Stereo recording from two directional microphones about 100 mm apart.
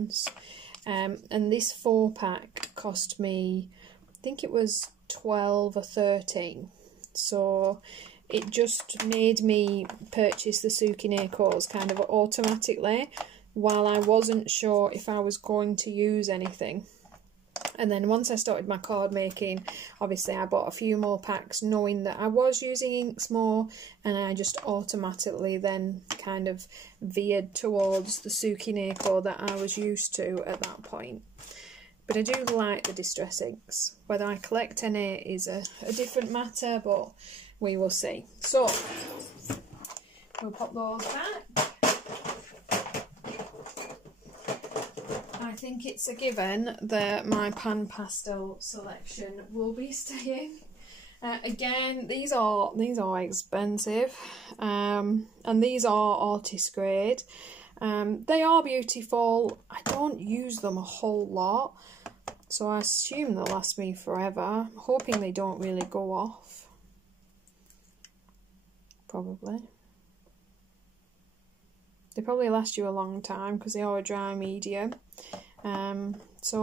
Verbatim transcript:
Um, and this four pack cost me, I think it was twelve or thirteen. So it just made me purchase the Sukine cores kind of automatically while I wasn't sure if I was going to use anything. And then once I started my card making, obviously I bought a few more packs knowing that I was using inks more, and I just automatically then kind of veered towards the Sukine core that I was used to at that point. But I do like the Distress inks. Whether I collect any is a, a different matter, but we will see. So we'll pop those back. I think it's a given that my Pan Pastel selection will be staying. Uh, again, these are these are expensive, um, and these are artist grade. Um, they are beautiful. I don't use them a whole lot, so I assume they'll last me forever. I'm hoping they don't really go off. Probably. They probably last you a long time because they are a dry medium. Um, so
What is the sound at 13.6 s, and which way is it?
Speech, 75° right (ahead or behind).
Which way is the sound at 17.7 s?
90° right.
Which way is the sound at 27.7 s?
Centre (ahead or behind).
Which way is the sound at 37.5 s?
55° right (ahead or behind).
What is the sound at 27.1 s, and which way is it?
Speech, 25° right (ahead or behind).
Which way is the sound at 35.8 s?
80° right.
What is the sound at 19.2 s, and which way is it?
Speech, 30° right (ahead or behind).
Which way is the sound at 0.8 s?
55° right (ahead or behind).